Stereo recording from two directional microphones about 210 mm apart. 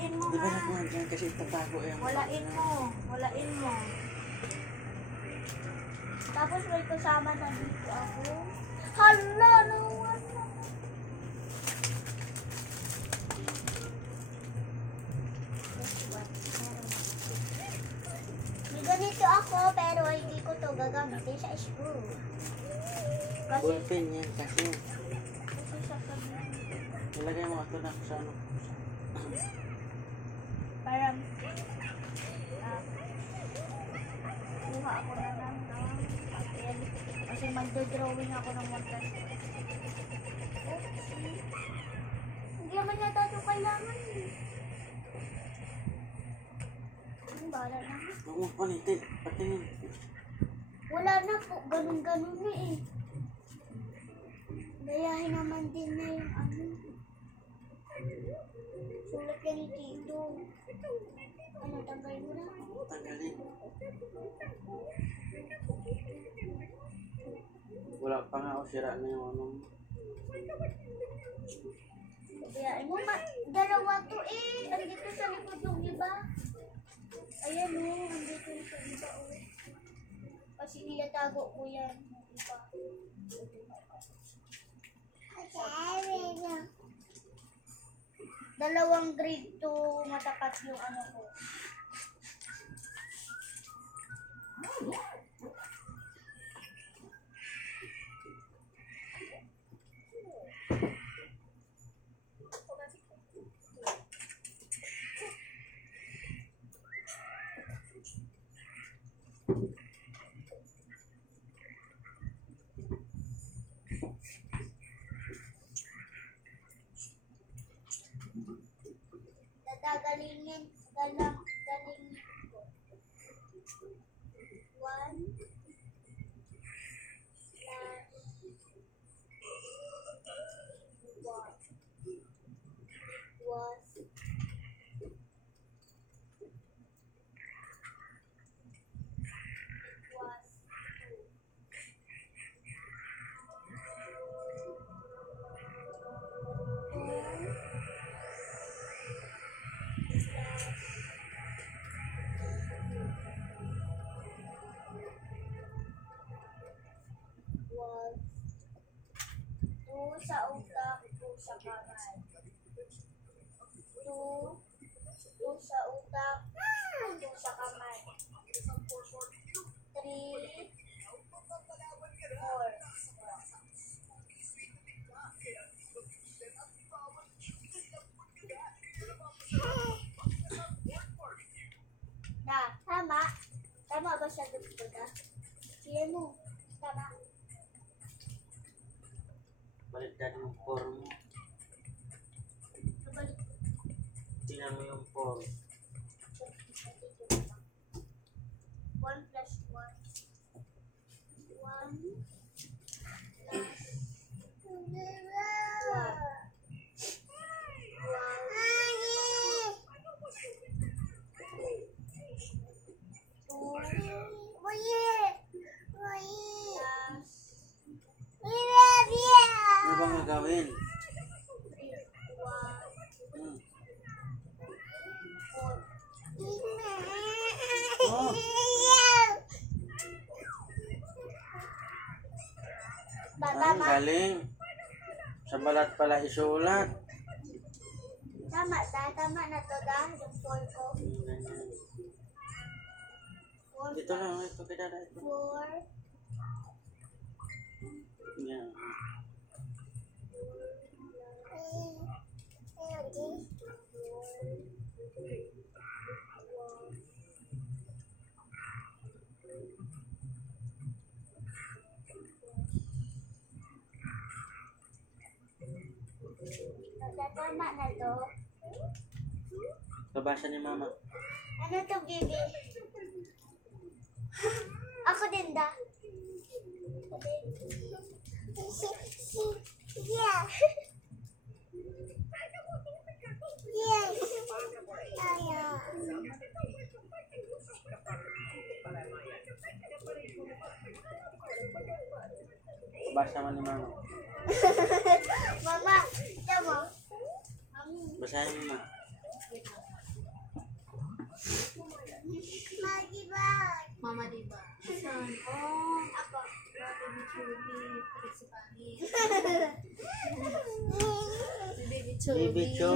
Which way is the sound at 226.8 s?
Centre (ahead or behind).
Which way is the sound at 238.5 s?
10° right (ahead or behind).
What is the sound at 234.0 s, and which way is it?
Speech, 15° right (ahead or behind).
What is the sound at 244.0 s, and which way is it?
Speech, 15° right (ahead or behind).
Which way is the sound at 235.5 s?
15° right (ahead or behind).